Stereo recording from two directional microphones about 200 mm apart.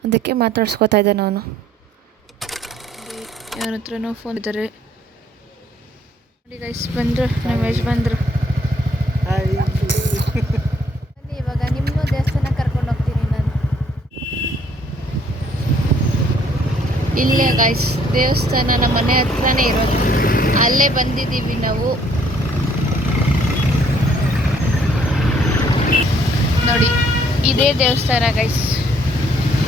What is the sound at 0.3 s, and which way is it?
A woman's voice, 55° right (ahead or behind).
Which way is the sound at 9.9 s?
65° right (ahead or behind).